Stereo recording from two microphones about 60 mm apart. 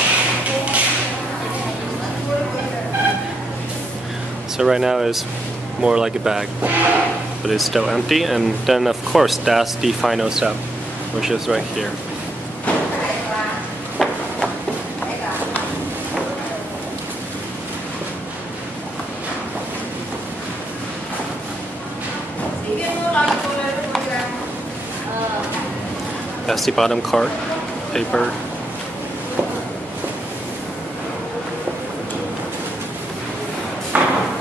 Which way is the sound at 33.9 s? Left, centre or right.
Right.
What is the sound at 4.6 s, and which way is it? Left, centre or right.
Speech, centre.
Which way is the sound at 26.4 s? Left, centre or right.
Centre.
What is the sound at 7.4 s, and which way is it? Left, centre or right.
Speech, centre.